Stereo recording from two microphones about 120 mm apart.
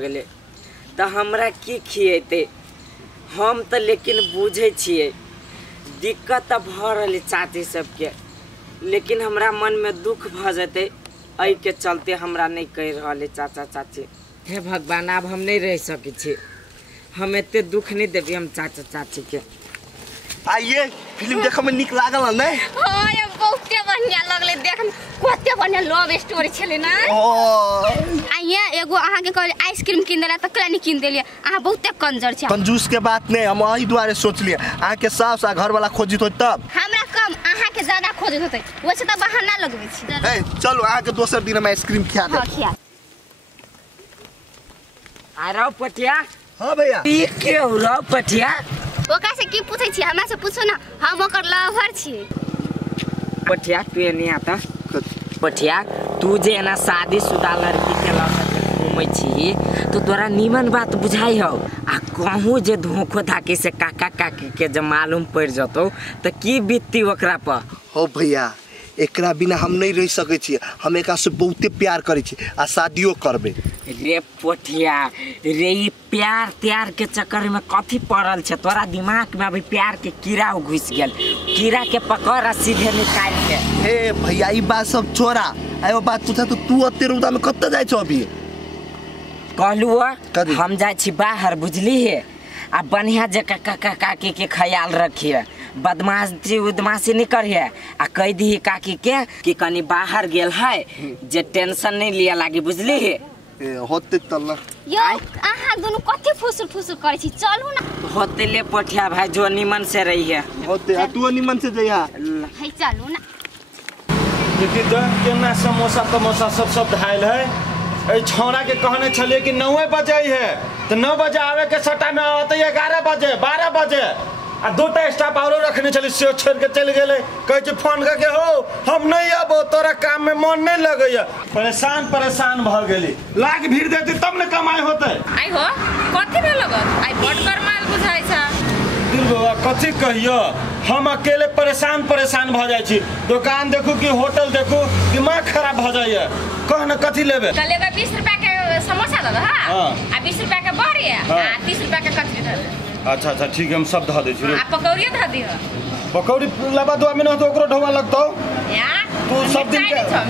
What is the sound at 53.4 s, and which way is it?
Speech, 10° left (ahead or behind).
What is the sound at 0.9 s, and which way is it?
Speech, centre (ahead or behind).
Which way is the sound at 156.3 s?
5° left (ahead or behind).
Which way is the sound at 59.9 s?
Centre (ahead or behind).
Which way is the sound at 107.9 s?
25° right (ahead or behind).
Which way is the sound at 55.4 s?
Centre (ahead or behind).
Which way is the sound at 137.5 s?
Centre (ahead or behind).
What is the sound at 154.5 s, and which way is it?
Speech, 5° right (ahead or behind).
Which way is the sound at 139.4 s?
Centre (ahead or behind).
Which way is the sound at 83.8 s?
5° left (ahead or behind).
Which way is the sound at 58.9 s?
Centre (ahead or behind).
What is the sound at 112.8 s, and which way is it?
Speech, 5° right (ahead or behind).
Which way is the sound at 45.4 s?
5° right (ahead or behind).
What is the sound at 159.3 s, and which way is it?
Speech, 5° left (ahead or behind).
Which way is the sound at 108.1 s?
5° left (ahead or behind).